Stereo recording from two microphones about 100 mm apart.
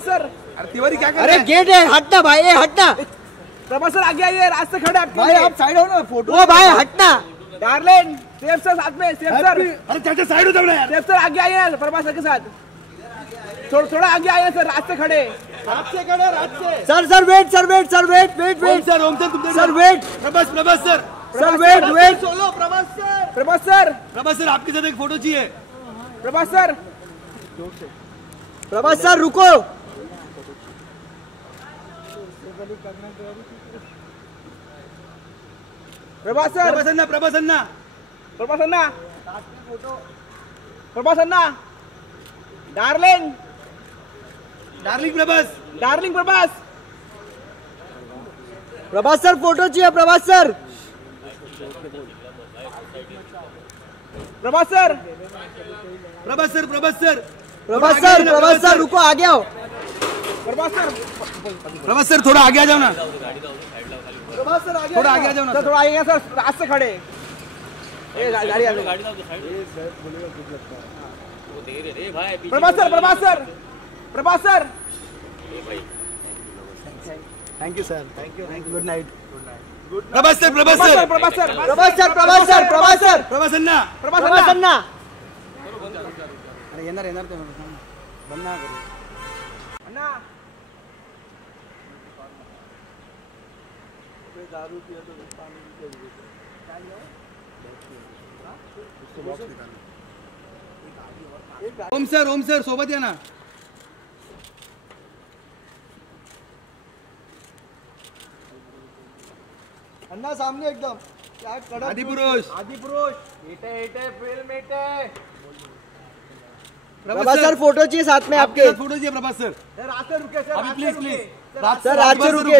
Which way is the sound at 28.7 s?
Centre (ahead or behind).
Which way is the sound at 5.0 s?
50° left (ahead or behind).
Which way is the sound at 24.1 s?
50° right (ahead or behind).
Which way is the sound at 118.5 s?
45° right (ahead or behind).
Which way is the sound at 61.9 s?
65° right (ahead or behind).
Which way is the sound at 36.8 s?
85° right.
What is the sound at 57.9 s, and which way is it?
A man's voice, 30° right (ahead or behind).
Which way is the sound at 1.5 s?
Centre (ahead or behind).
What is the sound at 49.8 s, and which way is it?
A man's voice, 5° left (ahead or behind).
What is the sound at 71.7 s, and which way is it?
A man's voice, 40° left (ahead or behind).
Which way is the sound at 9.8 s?
50° right (ahead or behind).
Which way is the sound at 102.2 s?
90° right.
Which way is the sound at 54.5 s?
45° left (ahead or behind).